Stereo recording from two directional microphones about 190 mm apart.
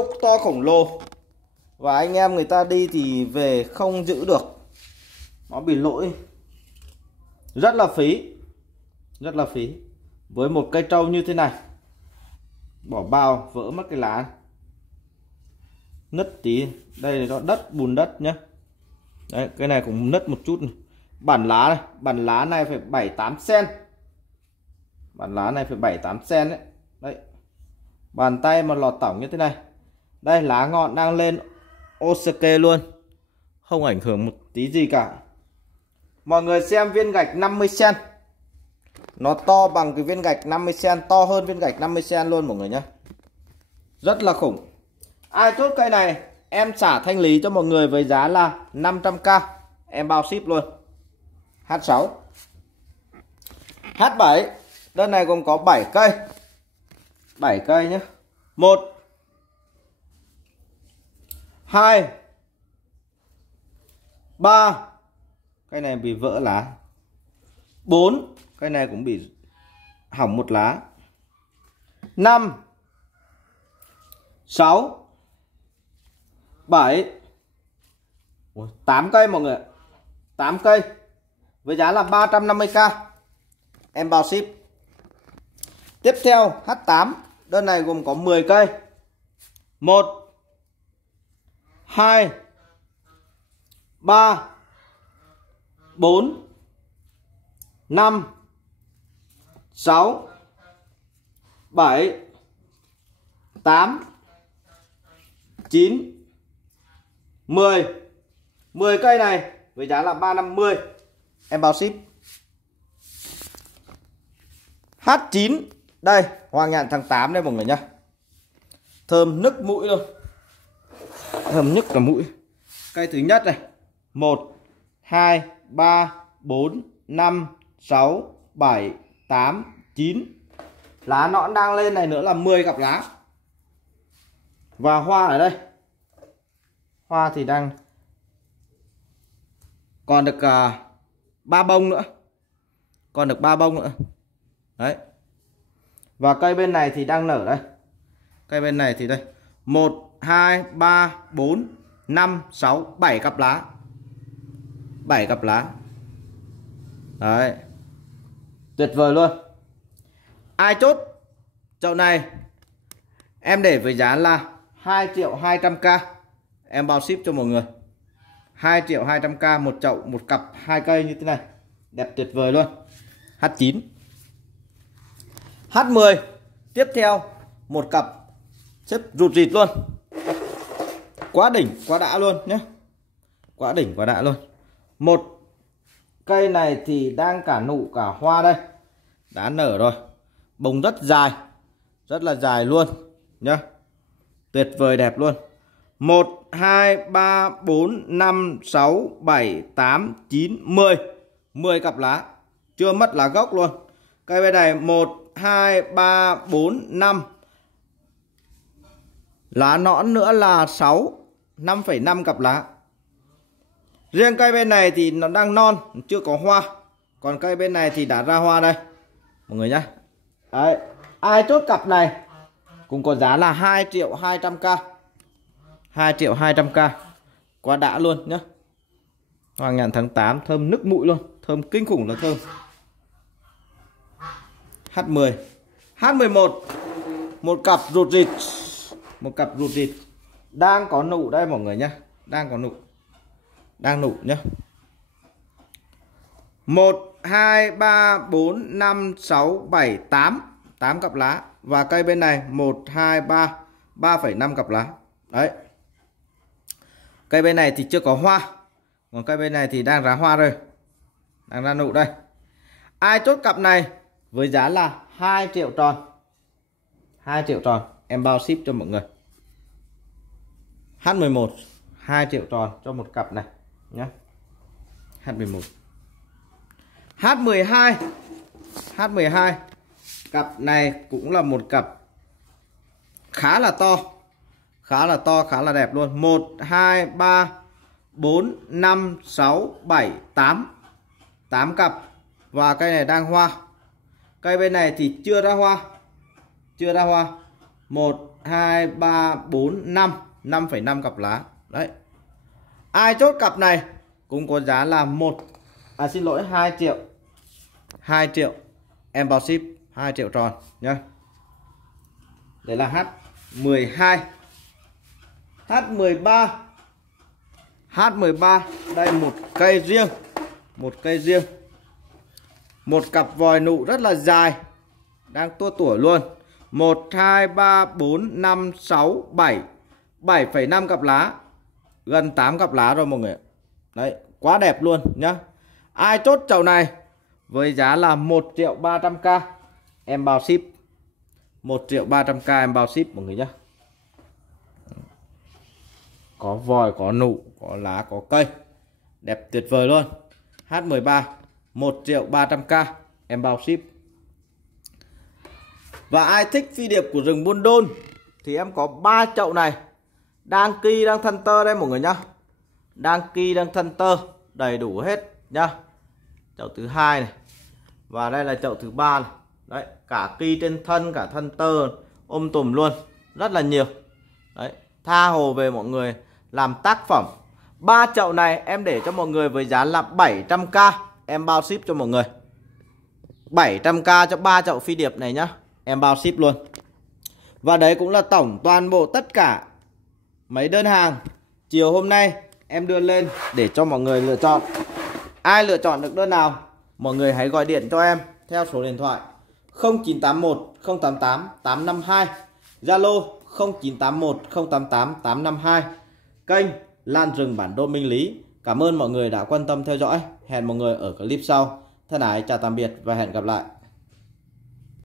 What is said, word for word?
to khổng lồ. Và anh em người ta đi thì về không giữ được, nó bị lỗi, rất là phí, rất là phí. Với một cây trâu như thế này, bỏ bao vỡ mất cái lá, nứt tí. Đây là nó đất, bùn đất nhé. Đấy, cái này cũng nứt một chút này. Bản lá này, bản lá này phải bảy tám xen. Bản lá này phải bảy tám xen đấy. Đấy. Bàn tay mà lọt tỏng như thế này. Đây, lá ngọn đang lên ok luôn, không ảnh hưởng một tí gì cả. Mọi người xem viên gạch năm mươi xen. Nó to bằng cái viên gạch năm mươi xen, to hơn viên gạch năm mươi xen luôn mọi người nhé. Rất là khủng. Ai chốt cây này em xả thanh lý cho mọi người với giá là năm trăm k, em bao ship luôn. H sáu. H bảy. Đơn này gồm có bảy cây. bảy cây nhé. một hai ba. Cây này bị vỡ lá. bốn. Cây này cũng bị hỏng một lá. năm sáu bảy. tám cây mọi người. tám cây với giá là ba trăm năm mươi k, em bao ship. Tiếp theo H tám. Đơn này gồm có mười cây. một hai ba bốn năm sáu bảy tám chín mười. mười cây này với giá là ba trăm năm mươi, em bao ship. H chín. Đây, hoàng nhạn tháng tám đây mọi người nhá. Thơm nức mũi luôn. Thơm nức cả mũi. Cây thứ nhất này. một hai ba bốn năm sáu bảy tám chín. Lá nõn đang lên này nữa là mười cặp lá. Và hoa ở đây. Hoa thì đang còn được uh, ba bông nữa. Còn được ba bông nữa. Đấy. Và cây bên này thì đang nở đây. Cây bên này thì đây. một hai ba bốn năm sáu bảy cặp lá. bảy cặp lá. Đấy. Tuyệt vời luôn. Ai chốt chậu này em để với giá là hai triệu hai trăm k, em bao ship cho mọi người. hai triệu hai trăm k một chậu, một cặp hai cây như thế này. Đẹp tuyệt vời luôn. H chín. H mười. Tiếp theo một cặp xếp rụt rịt luôn. Quá đỉnh, quá đã luôn nhé. Quá đỉnh, quá đã luôn. Một cây này thì đang cả nụ cả hoa đây. Đã nở rồi. Bông rất dài. Rất là dài luôn nhé. Tuyệt vời đẹp luôn. một hai ba bốn năm sáu bảy tám chín mười. mười cặp lá. Chưa mất lá gốc luôn. Cây bên này một hai ba bốn năm Lá nõn nữa là sáu, năm phẩy năm cặp lá. Riêng cây bên này thì nó đang non, chưa có hoa. Còn cây bên này thì đã ra hoa đây mọi người nhé. Đấy, ai chốt cặp này cũng có giá là hai triệu hai trăm k. hai triệu hai trăm k. Quá đã luôn nhé. Hoàng nhãn tháng tám thơm nức mũi luôn, thơm kinh khủng là thơm. H mười, H mười một, một cặp ruột rịt, một cặp ruột rịt đang có nụ đây mọi người nhé, đang có nụ, đang nụ nhé. Một, hai, ba, bốn, năm, sáu, bảy, tám, tám cặp lá. Và cây bên này một, hai, ba, ba phẩy năm cặp lá. Đấy. Cây bên này thì chưa có hoa, còn cây bên này thì đang ra hoa rồi, đang ra nụ đây. Ai chốt cặp này với giá là hai triệu tròn, hai triệu tròn, em bao ship cho mọi người. H mười một hai triệu tròn cho một cặp này nhé. H mười một. H mười hai, H mười hai cặp này cũng là một cặp khá là to, khá là to, khá là đẹp luôn. Một, hai, ba, bốn, năm, sáu, bảy, tám, tám cặp. Và cây này đang hoa. Cây bên này thì chưa ra hoa, chưa ra hoa. Một, hai, ba, bốn, năm, năm phẩy năm cặp lá. Đấy. Ai chốt cặp này cũng có giá là một, à xin lỗi, hai triệu, hai triệu, em bao ship hai triệu tròn nhá. Đấy là H mười hai. H mười ba, H mười ba đây một cây riêng, một cây riêng, một cặp vòi nụ rất là dài, đang tua tủa luôn. Một, hai, ba, bốn, năm, sáu, bảy, bảy phẩy năm cặp lá, gần tám cặp lá rồi mọi người. Đấy, quá đẹp luôn nhá. Ai chốt chậu này với giá là một triệu ba trăm k, em bao ship. Một triệu ba trăm k em bao ship mọi người nhá. Có vòi, có nụ, có lá, có cây, đẹp tuyệt vời luôn. H mười ba một triệu ba trăm k, em bao ship. Và ai thích phi điệp của rừng Buôn Đôn thì em có ba chậu này, đang ki, đang thân tơ đây mọi người nhá. Đang ki, đang thân tơ, đầy đủ hết nhá. Chậu thứ hai này, và đây là chậu thứ ba này. Đấy, cả ki trên thân, cả thân tơ ôm tùm luôn, rất là nhiều. Đấy, tha hồ về mọi người làm tác phẩm. Ba chậu này em để cho mọi người với giá là bảy trăm k, em bao ship cho mọi người. bảy trăm k cho ba chậu phi điệp này nhá, em bao ship luôn. Và đấy cũng là tổng toàn bộ tất cả mấy đơn hàng chiều hôm nay em đưa lên để cho mọi người lựa chọn. Ai lựa chọn được đơn nào, mọi người hãy gọi điện cho em theo số điện thoại không chín tám một không tám tám tám năm hai, Zalo không chín tám một không tám tám tám năm hai, kênh Lan Rừng Bản Đôn Minh Lý. Cảm ơn mọi người đã quan tâm theo dõi. Hẹn mọi người ở clip sau. Thân ái chào tạm biệt và hẹn gặp lại.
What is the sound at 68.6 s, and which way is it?
A man's voice, 45° left (ahead or behind).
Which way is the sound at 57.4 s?
25° left (ahead or behind).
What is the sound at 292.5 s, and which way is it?
Speech, 55° left (ahead or behind).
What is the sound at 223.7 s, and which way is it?
Speech, 35° left (ahead or behind).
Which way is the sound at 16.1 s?
35° left (ahead or behind).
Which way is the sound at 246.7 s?
60° left (ahead or behind).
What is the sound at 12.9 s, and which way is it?
Speech, 35° left (ahead or behind).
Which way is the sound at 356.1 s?
50° left (ahead or behind).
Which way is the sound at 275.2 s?
65° left (ahead or behind).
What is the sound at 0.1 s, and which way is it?
Speech, 50° left (ahead or behind).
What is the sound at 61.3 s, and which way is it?
Clicking, 30° left (ahead or behind).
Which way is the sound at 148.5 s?
65° left (ahead or behind).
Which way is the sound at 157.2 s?
60° left (ahead or behind).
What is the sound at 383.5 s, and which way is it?
A man's voice, 5° right (ahead or behind).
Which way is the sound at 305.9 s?
30° left (ahead or behind).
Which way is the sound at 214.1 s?
40° left (ahead or behind).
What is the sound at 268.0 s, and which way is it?
Speech, 50° left (ahead or behind).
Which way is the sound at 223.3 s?
60° left (ahead or behind).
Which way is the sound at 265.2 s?
30° left (ahead or behind).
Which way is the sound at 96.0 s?
30° left (ahead or behind).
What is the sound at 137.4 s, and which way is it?
Speech, 25° left (ahead or behind).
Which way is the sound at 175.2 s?
25° right (ahead or behind).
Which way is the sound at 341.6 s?
45° left (ahead or behind).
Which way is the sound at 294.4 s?
65° left (ahead or behind).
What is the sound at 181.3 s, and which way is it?
Speech, 35° left (ahead or behind).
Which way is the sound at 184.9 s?
55° left (ahead or behind).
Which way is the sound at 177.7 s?
15° right (ahead or behind).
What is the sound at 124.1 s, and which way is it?
A man's voice, 40° left (ahead or behind).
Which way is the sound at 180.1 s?
Centre (ahead or behind).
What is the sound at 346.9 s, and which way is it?
A man's voice, 50° left (ahead or behind).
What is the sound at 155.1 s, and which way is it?
Speech, 55° left (ahead or behind).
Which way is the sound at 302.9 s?
45° left (ahead or behind).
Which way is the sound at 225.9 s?
45° left (ahead or behind).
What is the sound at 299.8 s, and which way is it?
Speech, 60° left (ahead or behind).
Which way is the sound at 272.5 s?
30° left (ahead or behind).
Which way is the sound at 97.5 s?
30° left (ahead or behind).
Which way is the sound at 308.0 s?
55° left (ahead or behind).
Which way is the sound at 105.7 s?
20° left (ahead or behind).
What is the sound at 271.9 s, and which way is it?
Speech, 60° left (ahead or behind).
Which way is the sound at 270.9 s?
40° left (ahead or behind).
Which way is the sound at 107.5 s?
25° left (ahead or behind).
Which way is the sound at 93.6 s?
30° left (ahead or behind).